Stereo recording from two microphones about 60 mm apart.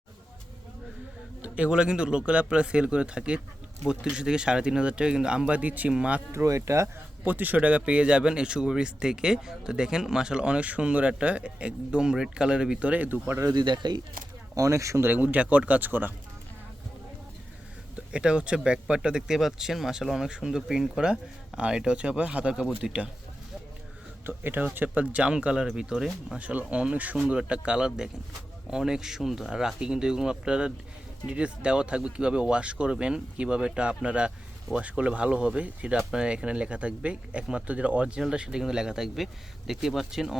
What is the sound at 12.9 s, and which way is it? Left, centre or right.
Speech, right.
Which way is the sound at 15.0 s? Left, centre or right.
Right.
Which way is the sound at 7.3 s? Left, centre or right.
Right.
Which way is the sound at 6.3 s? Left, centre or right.
Right.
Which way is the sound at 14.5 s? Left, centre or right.
Right.